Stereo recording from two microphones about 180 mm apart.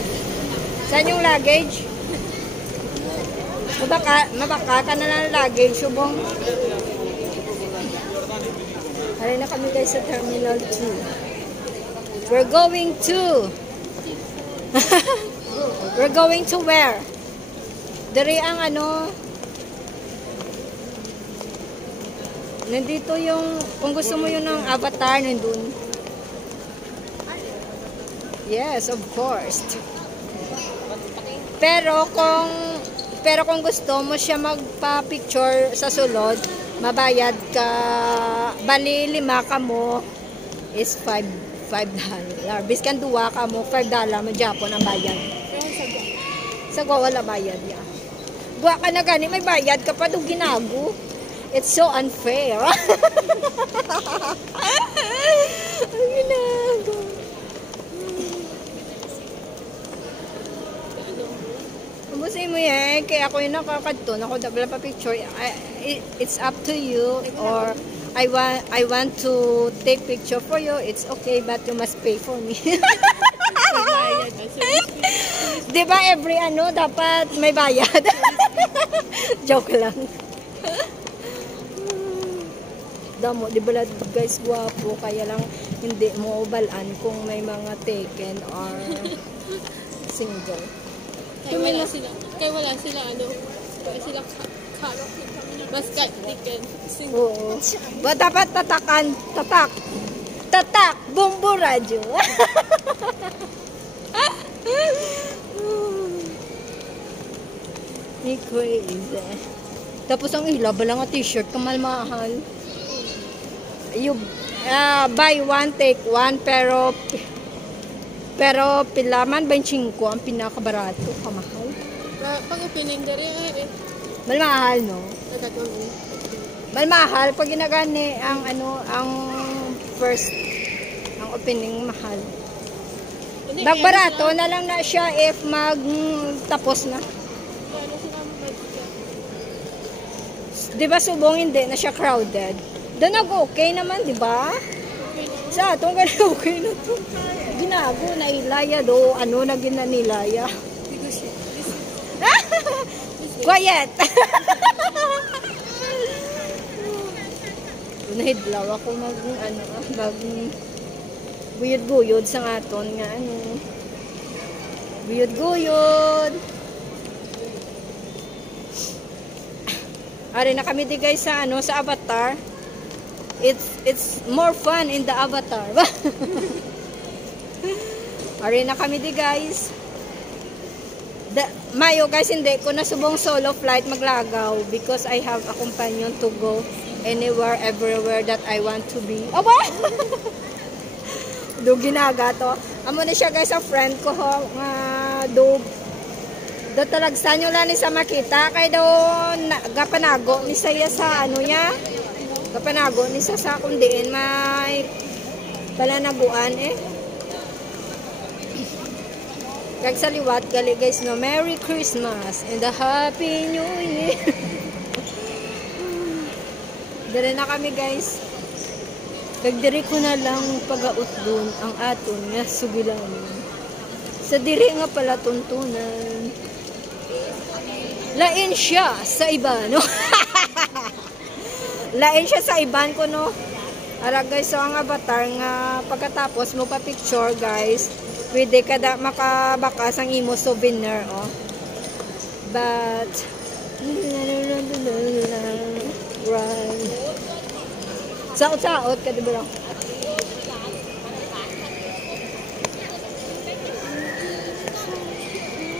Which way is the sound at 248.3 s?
Centre (ahead or behind).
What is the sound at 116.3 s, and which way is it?
Speech, 5° left (ahead or behind).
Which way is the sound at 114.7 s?
5° right (ahead or behind).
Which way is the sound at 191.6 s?
10° left (ahead or behind).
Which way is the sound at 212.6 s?
5° left (ahead or behind).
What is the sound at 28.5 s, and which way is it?
A woman's voice, 5° left (ahead or behind).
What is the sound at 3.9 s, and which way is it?
Speech, 5° left (ahead or behind).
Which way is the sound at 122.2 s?
20° right (ahead or behind).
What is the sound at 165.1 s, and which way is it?
Speech, 10° left (ahead or behind).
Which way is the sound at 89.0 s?
30° right (ahead or behind).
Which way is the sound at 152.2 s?
Centre (ahead or behind).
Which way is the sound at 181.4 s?
5° left (ahead or behind).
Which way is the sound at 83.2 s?
10° left (ahead or behind).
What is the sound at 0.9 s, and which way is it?
Speech, 5° left (ahead or behind).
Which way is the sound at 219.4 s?
5° left (ahead or behind).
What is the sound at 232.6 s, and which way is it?
Speech, 5° left (ahead or behind).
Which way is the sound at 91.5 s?
35° right (ahead or behind).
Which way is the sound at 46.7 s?
5° left (ahead or behind).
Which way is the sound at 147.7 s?
20° left (ahead or behind).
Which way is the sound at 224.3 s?
10° left (ahead or behind).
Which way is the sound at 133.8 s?
Centre (ahead or behind).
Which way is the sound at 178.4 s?
5° left (ahead or behind).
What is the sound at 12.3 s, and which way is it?
Speech, 5° left (ahead or behind).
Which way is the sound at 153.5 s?
5° right (ahead or behind).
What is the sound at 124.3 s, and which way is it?
Speech, 5° left (ahead or behind).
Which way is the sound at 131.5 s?
Centre (ahead or behind).